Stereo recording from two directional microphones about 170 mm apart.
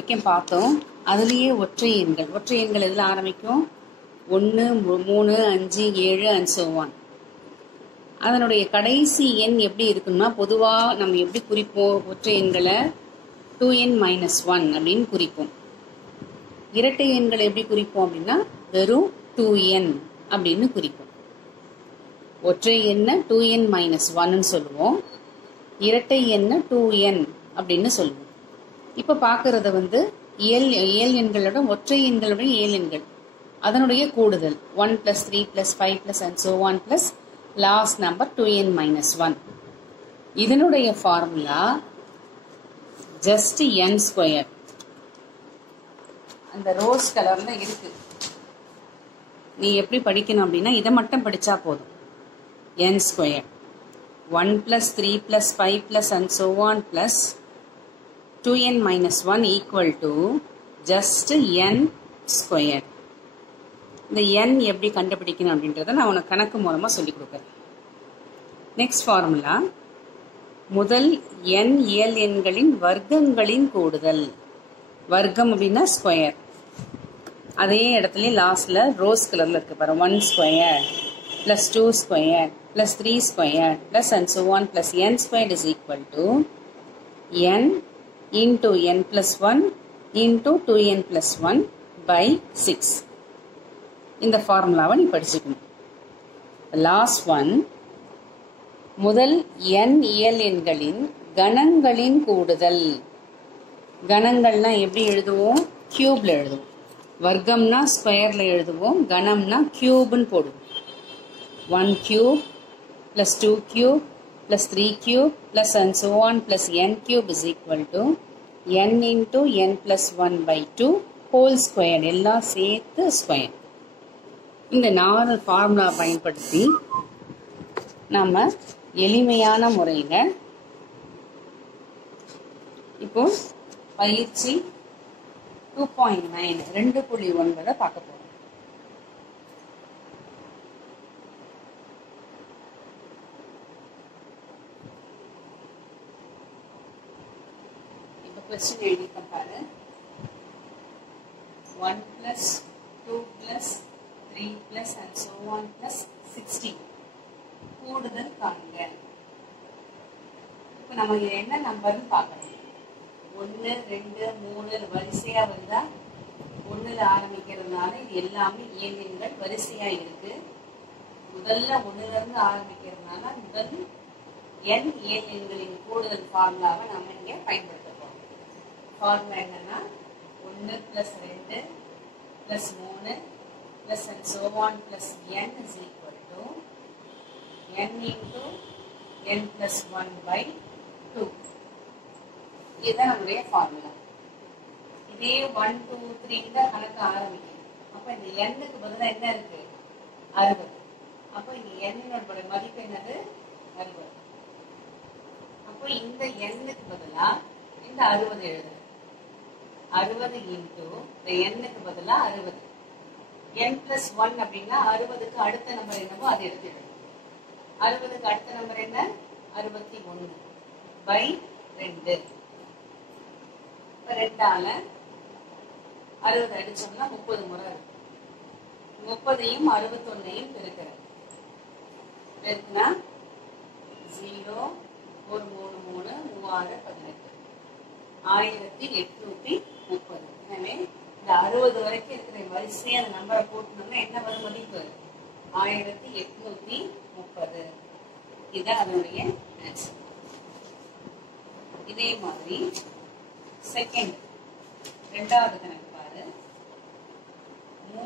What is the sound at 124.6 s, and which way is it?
A woman's voice, 15° left (ahead or behind).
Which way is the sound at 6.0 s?
35° left (ahead or behind).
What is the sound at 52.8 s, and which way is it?
A woman's voice, 15° left (ahead or behind).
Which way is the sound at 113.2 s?
15° left (ahead or behind).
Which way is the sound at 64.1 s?
15° left (ahead or behind).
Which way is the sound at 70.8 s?
15° left (ahead or behind).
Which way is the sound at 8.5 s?
10° left (ahead or behind).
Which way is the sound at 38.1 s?
25° left (ahead or behind).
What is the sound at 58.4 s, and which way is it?
A woman's voice, 15° left (ahead or behind).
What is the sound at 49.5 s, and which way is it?
A woman's voice, 10° left (ahead or behind).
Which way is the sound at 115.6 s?
35° left (ahead or behind).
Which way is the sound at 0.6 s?
15° left (ahead or behind).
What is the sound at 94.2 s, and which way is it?
Speech, 15° left (ahead or behind).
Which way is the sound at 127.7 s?
15° left (ahead or behind).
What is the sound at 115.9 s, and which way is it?
Speech, 15° left (ahead or behind).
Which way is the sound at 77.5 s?
10° left (ahead or behind).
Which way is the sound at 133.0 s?
10° left (ahead or behind).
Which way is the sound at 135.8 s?
15° left (ahead or behind).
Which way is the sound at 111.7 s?
15° left (ahead or behind).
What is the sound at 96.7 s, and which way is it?
Speech, 15° left (ahead or behind).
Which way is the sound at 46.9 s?
20° left (ahead or behind).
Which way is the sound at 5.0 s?
15° left (ahead or behind).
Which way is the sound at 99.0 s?
10° left (ahead or behind).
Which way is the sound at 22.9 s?
15° left (ahead or behind).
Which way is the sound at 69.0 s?
15° left (ahead or behind).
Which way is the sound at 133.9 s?
25° left (ahead or behind).